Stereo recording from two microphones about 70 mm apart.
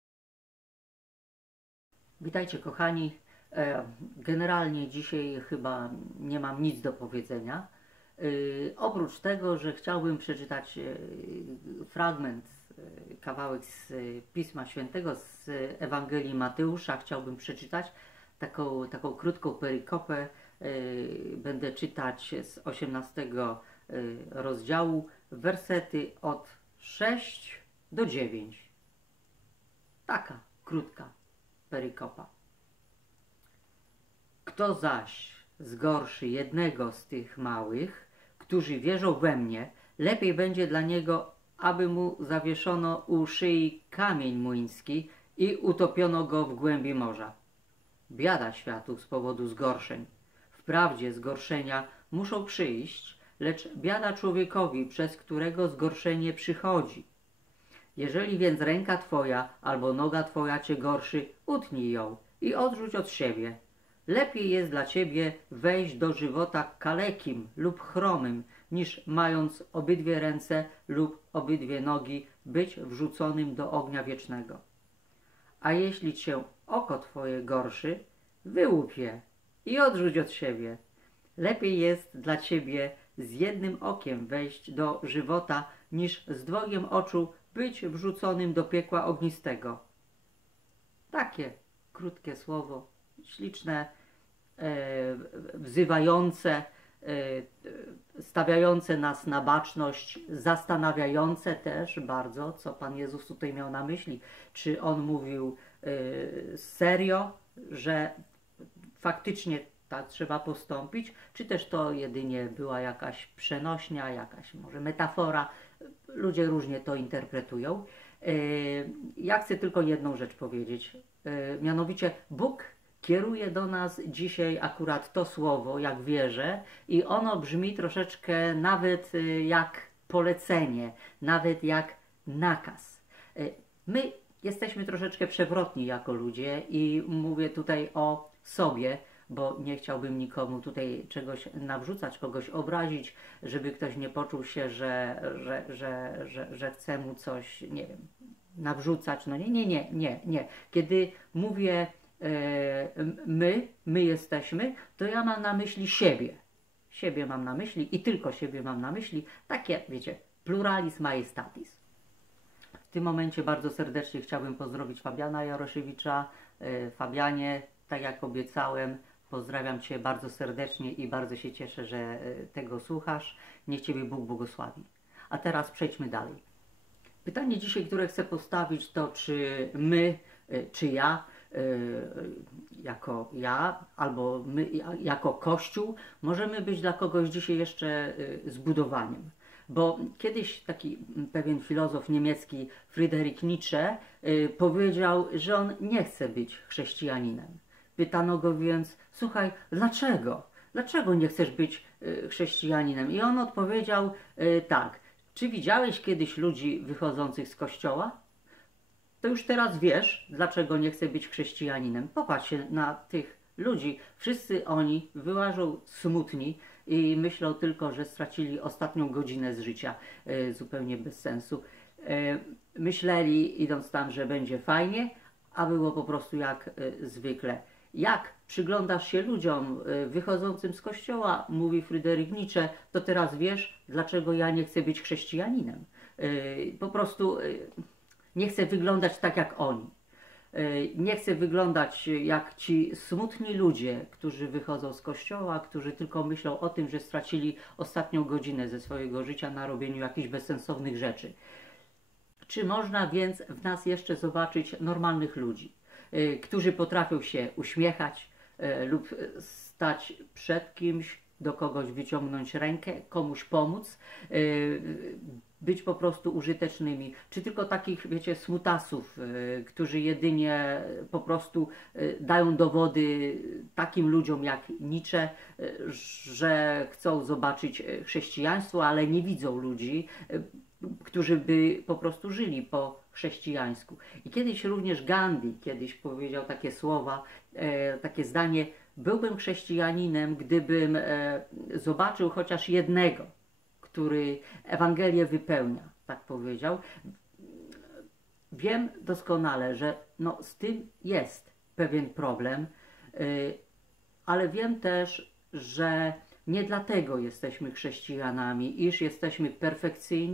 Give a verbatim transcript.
Witajcie kochani. Generalnie dzisiaj chyba nie mam nic do powiedzenia. Oprócz tego, że chciałbym przeczytać fragment, kawałek z Pisma Świętego, z Ewangelii Mateusza. Chciałbym przeczytać taką, taką krótką perykopę. Będę czytać z osiemnastego rozdziału, wersety od szóstego do dziewiątego. Taka krótka perykopa. Kto zaś zgorszy jednego z tych małych, którzy wierzą we mnie, lepiej będzie dla niego, aby mu zawieszono u szyi kamień młyński i utopiono go w głębi morza. Biada światu z powodu zgorszeń. Wprawdzie zgorszenia muszą przyjść, lecz biada człowiekowi, przez którego zgorszenie przychodzi. Jeżeli więc ręka twoja albo noga twoja cię gorszy, utnij ją i odrzuć od siebie. Lepiej jest dla ciebie wejść do żywota kalekim lub chromym, niż mając obydwie ręce lub obydwie nogi być wrzuconym do ognia wiecznego. A jeśli cię oko twoje gorszy, wyłup je i odrzuć od siebie. Lepiej jest dla ciebie z jednym okiem wejść do żywota, niż z dwogiem oczu być wrzuconym do piekła ognistego. Takie krótkie słowo, śliczne, e, wzywające, e, stawiające nas na baczność, zastanawiające też bardzo, co Pan Jezus tutaj miał na myśli. Czy On mówił e, serio, że faktycznie tak trzeba postąpić, czy też to jedynie była jakaś przenośnia, jakaś może metafora. Ludzie różnie to interpretują. Ja chcę tylko jedną rzecz powiedzieć. Mianowicie Bóg kieruje do nas dzisiaj akurat to słowo, jak wierzę, i ono brzmi troszeczkę nawet jak polecenie, nawet jak nakaz. My jesteśmy troszeczkę przewrotni jako ludzie i mówię tutaj o sobie, bo nie chciałbym nikomu tutaj czegoś nawrzucać, kogoś obrazić, żeby ktoś nie poczuł się, że, że, że, że, że chce mu coś, nie wiem, nawrzucać. No nie, nie, nie, nie, nie. Kiedy mówię e, my, my jesteśmy, to ja mam na myśli siebie. Siebie mam na myśli i tylko siebie mam na myśli. Takie, wiecie, pluralis majestatis. W tym momencie bardzo serdecznie chciałbym pozdrowić Fabiana Jaroszewicza. Fabianie, tak jak obiecałem, pozdrawiam Cię bardzo serdecznie i bardzo się cieszę, że tego słuchasz. Niech Ciebie Bóg błogosławi. A teraz przejdźmy dalej. Pytanie dzisiaj, które chcę postawić, to czy my, czy ja, jako ja, albo my jako Kościół, możemy być dla kogoś dzisiaj jeszcze zbudowaniem. Bo kiedyś taki pewien filozof niemiecki, Friedrich Nietzsche, powiedział, że on nie chce być chrześcijaninem. Pytano go więc, słuchaj, dlaczego? Dlaczego nie chcesz być chrześcijaninem? I on odpowiedział tak, czy widziałeś kiedyś ludzi wychodzących z kościoła? To już teraz wiesz, dlaczego nie chcę być chrześcijaninem. Popatrz się na tych ludzi. Wszyscy oni wyłażą smutni i myślą tylko, że stracili ostatnią godzinę z życia. E, zupełnie bez sensu. E, myśleli, idąc tam, że będzie fajnie, a było po prostu jak e, zwykle. Jak przyglądasz się ludziom e, wychodzącym z kościoła, mówi Friedrich Nietzsche, to teraz wiesz, dlaczego ja nie chcę być chrześcijaninem. E, po prostu e, nie chcę wyglądać tak jak oni. Nie chcę wyglądać jak ci smutni ludzie, którzy wychodzą z kościoła, którzy tylko myślą o tym, że stracili ostatnią godzinę ze swojego życia na robieniu jakichś bezsensownych rzeczy. Czy można więc w nas jeszcze zobaczyć normalnych ludzi, którzy potrafią się uśmiechać lub stać przed kimś, do kogoś wyciągnąć rękę, komuś pomóc, być po prostu użytecznymi, czy tylko takich, wiecie, smutasów, którzy jedynie po prostu dają dowody takim ludziom jak Nietzsche, że chcą zobaczyć chrześcijaństwo, ale nie widzą ludzi, którzy by po prostu żyli po chrześcijańsku. I kiedyś również Gandhi kiedyś powiedział takie słowa, takie zdanie: byłbym chrześcijaninem, gdybym zobaczył chociaż jednego, który Ewangelię wypełnia, tak powiedział. Wiem doskonale, że no, z tym jest pewien problem, ale wiem też, że nie dlatego jesteśmy chrześcijanami, iż jesteśmy perfekcyjni,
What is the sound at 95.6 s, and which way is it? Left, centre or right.
Speech, centre.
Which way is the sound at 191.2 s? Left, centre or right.
Left.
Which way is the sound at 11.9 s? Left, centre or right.
Left.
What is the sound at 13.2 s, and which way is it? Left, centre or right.
Speech, left.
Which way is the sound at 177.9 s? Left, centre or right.
Left.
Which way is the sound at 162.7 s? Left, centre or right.
Left.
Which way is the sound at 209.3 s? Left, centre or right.
Left.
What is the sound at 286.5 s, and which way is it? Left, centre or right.
Speech, left.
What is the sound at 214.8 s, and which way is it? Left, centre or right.
Speech, left.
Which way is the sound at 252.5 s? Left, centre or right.
Left.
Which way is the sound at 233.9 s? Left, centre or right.
Left.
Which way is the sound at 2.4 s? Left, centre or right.
Left.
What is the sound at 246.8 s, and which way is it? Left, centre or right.
Speech, centre.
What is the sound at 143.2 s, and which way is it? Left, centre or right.
Speech, left.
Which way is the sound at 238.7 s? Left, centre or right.
Left.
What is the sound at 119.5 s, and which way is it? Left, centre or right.
Speech, left.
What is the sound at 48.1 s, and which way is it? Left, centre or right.
Speech, left.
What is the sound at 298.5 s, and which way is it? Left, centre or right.
Speech, left.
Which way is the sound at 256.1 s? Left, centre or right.
Left.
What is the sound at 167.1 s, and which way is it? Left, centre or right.
Speech, left.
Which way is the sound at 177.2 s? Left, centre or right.
Left.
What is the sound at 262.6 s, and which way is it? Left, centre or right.
Speech, left.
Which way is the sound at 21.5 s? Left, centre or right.
Left.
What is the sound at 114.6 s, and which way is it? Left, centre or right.
Speech, left.